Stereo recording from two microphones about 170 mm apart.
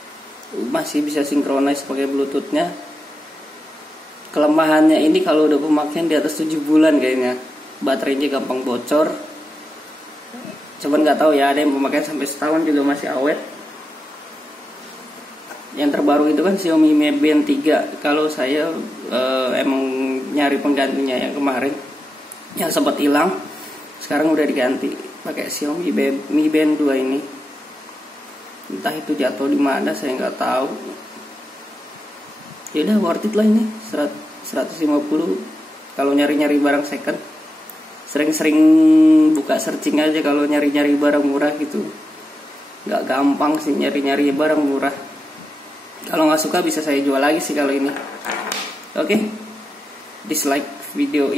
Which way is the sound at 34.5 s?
5° right (ahead or behind).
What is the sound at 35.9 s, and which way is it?
A man's voice, 5° right (ahead or behind).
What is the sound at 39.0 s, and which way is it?
A man's voice, 5° right (ahead or behind).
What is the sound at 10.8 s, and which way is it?
Speech, centre (ahead or behind).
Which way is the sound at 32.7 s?
10° right (ahead or behind).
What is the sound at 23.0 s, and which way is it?
A man's voice, centre (ahead or behind).